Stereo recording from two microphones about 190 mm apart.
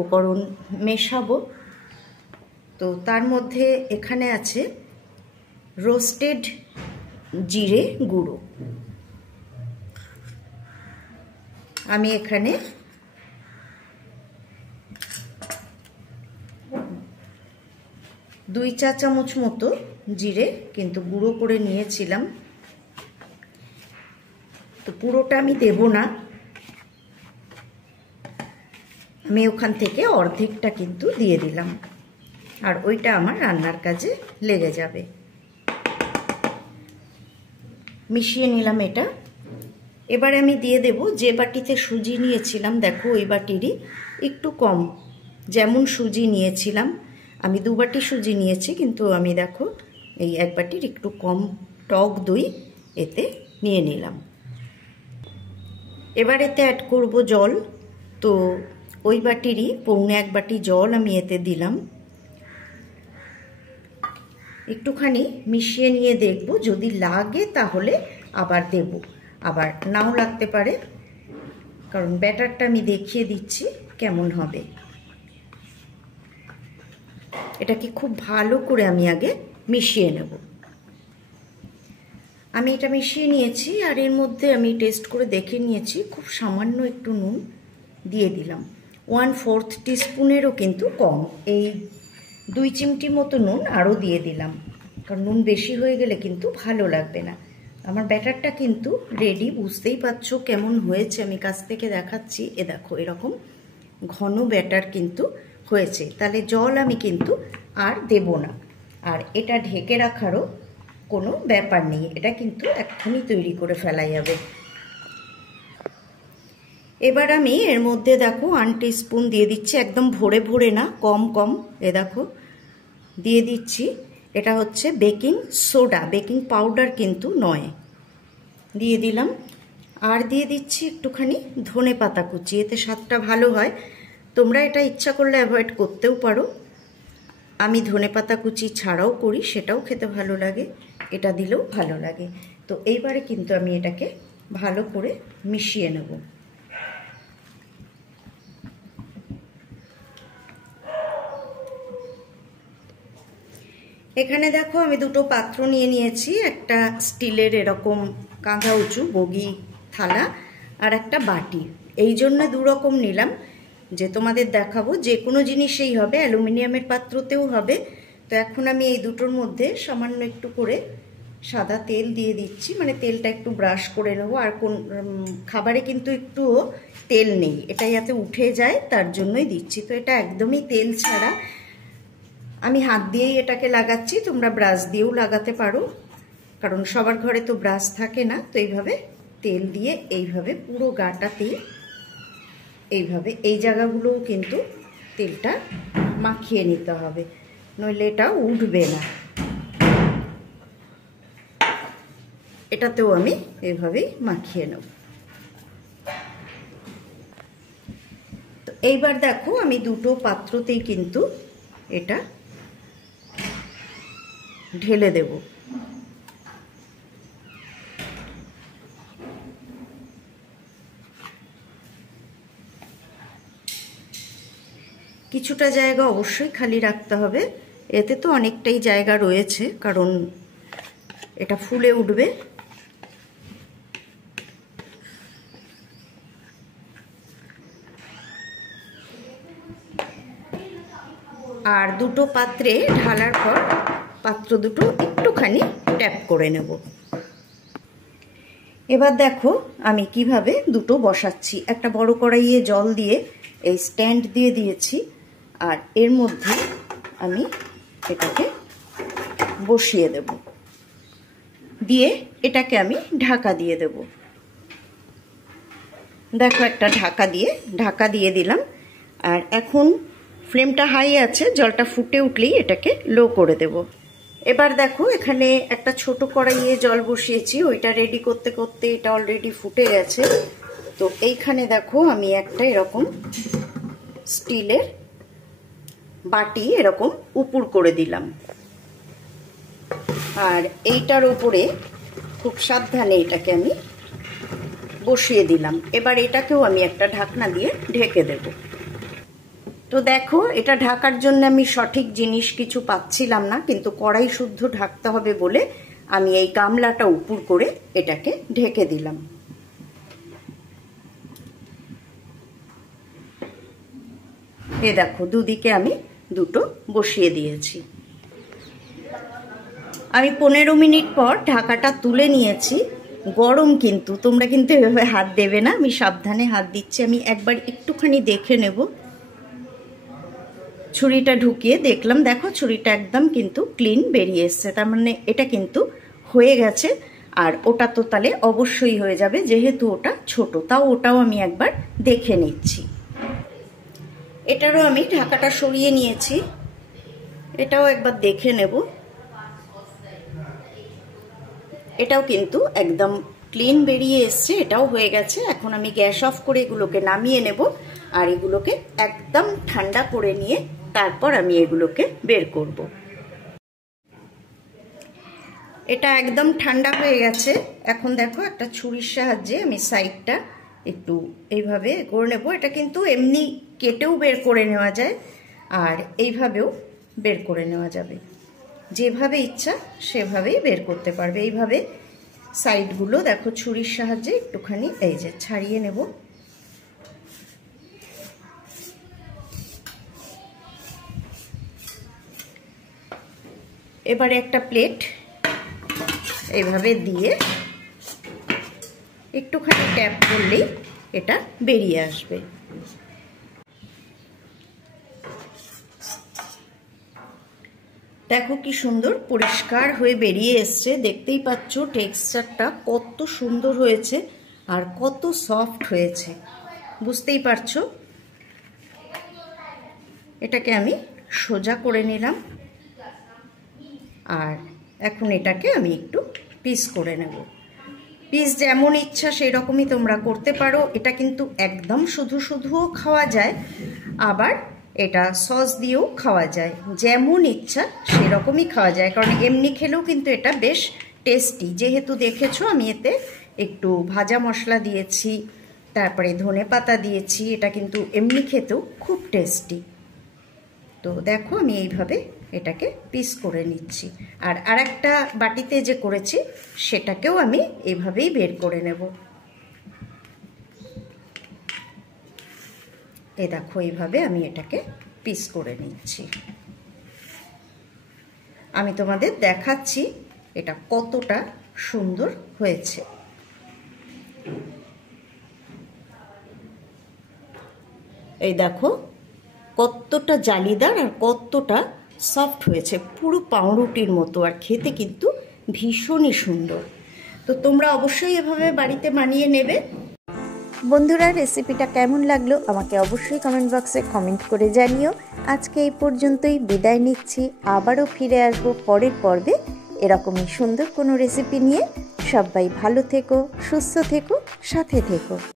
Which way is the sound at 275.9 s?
10° left (ahead or behind).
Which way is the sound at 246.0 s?
50° left (ahead or behind).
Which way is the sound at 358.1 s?
25° left (ahead or behind).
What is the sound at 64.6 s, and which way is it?
A woman's voice, 55° left (ahead or behind).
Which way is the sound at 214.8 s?
60° left (ahead or behind).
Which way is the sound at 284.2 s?
20° left (ahead or behind).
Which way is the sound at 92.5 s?
55° left (ahead or behind).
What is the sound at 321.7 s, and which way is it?
A woman's voice, 5° left (ahead or behind).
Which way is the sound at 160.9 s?
55° left (ahead or behind).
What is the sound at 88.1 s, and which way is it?
A woman's voice, 65° left (ahead or behind).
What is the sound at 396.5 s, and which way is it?
Speech, 60° left (ahead or behind).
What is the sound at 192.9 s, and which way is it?
A woman's voice, 65° left (ahead or behind).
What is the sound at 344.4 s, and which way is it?
A woman's voice, 30° left (ahead or behind).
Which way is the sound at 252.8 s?
15° left (ahead or behind).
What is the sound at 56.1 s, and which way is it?
A woman's voice, 45° left (ahead or behind).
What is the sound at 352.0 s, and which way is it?
A woman's voice, 25° left (ahead or behind).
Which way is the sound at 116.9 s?
45° left (ahead or behind).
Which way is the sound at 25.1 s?
65° left (ahead or behind).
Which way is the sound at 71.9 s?
65° left (ahead or behind).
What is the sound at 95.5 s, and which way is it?
A woman's voice, 55° left (ahead or behind).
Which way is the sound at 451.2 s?
60° left (ahead or behind).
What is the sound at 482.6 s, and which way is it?
A woman's voice, 40° left (ahead or behind).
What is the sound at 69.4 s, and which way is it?
A woman's voice, 65° left (ahead or behind).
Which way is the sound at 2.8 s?
55° left (ahead or behind).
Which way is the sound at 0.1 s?
25° left (ahead or behind).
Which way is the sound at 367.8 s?
65° left (ahead or behind).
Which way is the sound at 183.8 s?
65° left (ahead or behind).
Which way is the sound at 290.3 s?
15° left (ahead or behind).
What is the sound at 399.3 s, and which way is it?
Speech, 65° left (ahead or behind).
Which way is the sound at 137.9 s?
65° left (ahead or behind).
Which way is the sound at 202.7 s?
60° left (ahead or behind).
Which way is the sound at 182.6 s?
65° left (ahead or behind).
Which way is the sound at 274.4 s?
10° left (ahead or behind).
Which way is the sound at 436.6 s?
60° left (ahead or behind).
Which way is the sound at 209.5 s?
55° left (ahead or behind).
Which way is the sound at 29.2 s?
65° left (ahead or behind).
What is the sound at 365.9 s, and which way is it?
A woman's voice, 40° left (ahead or behind).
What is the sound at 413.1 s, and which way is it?
Speech, 30° left (ahead or behind).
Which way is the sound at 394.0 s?
35° left (ahead or behind).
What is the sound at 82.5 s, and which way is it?
A woman's voice, 65° left (ahead or behind).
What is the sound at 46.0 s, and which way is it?
A woman's voice, 40° left (ahead or behind).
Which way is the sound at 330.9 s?
10° right (ahead or behind).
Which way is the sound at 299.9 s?
10° left (ahead or behind).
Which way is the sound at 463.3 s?
60° left (ahead or behind).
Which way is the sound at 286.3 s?
15° left (ahead or behind).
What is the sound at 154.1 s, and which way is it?
A woman's voice, 45° left (ahead or behind).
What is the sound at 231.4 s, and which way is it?
Speech, 65° left (ahead or behind).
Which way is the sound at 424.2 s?
65° left (ahead or behind).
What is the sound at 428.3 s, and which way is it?
A woman's voice, 60° left (ahead or behind).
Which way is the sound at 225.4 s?
60° left (ahead or behind).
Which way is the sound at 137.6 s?
60° left (ahead or behind).